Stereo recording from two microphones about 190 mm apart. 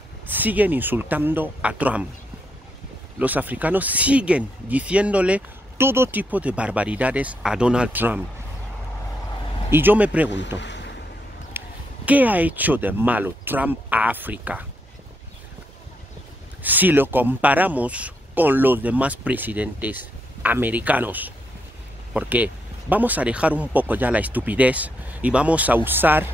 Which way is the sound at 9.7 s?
10° right (ahead or behind).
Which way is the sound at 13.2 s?
10° right (ahead or behind).